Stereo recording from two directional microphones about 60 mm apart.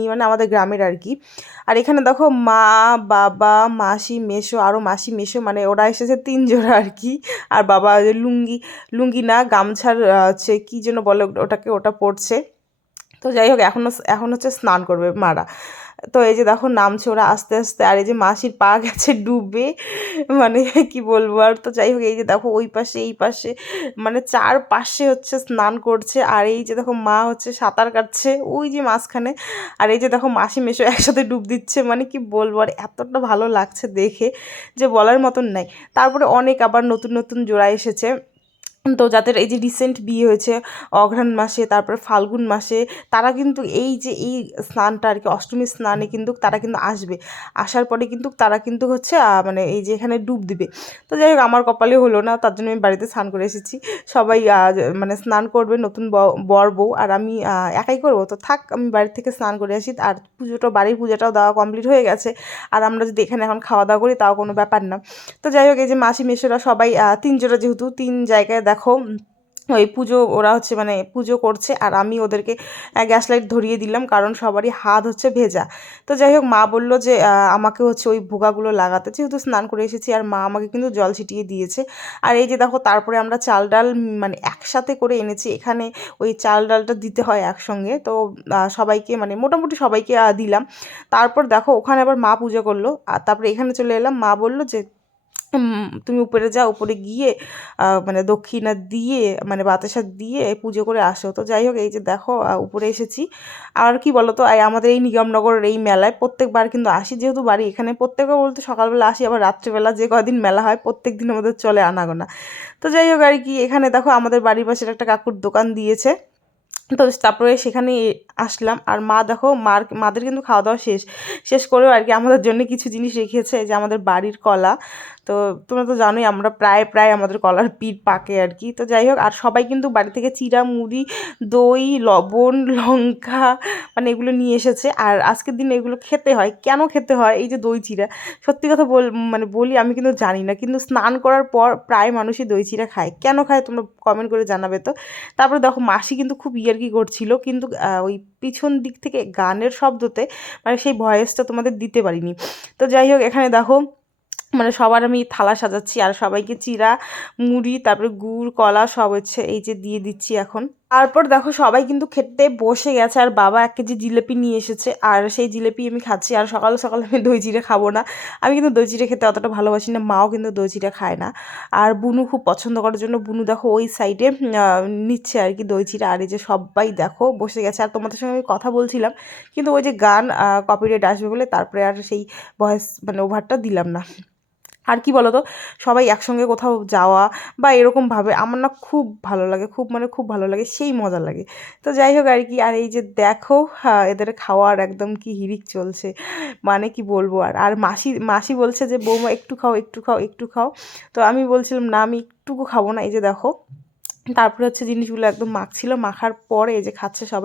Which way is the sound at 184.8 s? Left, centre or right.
Left.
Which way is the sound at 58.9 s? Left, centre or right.
Left.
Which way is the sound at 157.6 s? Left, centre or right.
Left.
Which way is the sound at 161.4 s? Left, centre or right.
Left.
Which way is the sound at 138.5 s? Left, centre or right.
Left.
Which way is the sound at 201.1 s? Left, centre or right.
Centre.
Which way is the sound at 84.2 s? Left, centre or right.
Left.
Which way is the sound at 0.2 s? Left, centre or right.
Left.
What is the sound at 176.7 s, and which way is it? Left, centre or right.
A woman's voice, left.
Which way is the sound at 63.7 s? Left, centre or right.
Left.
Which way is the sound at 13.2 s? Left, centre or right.
Left.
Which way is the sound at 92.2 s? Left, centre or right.
Left.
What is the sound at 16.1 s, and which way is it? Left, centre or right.
A woman's voice, left.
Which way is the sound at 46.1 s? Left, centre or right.
Left.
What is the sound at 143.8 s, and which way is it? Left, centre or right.
Speech, left.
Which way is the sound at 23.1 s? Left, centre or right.
Left.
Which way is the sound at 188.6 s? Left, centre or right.
Left.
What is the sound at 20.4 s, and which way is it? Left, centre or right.
Speech, left.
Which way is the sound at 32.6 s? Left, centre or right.
Left.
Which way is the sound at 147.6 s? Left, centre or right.
Left.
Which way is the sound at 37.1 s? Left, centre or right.
Left.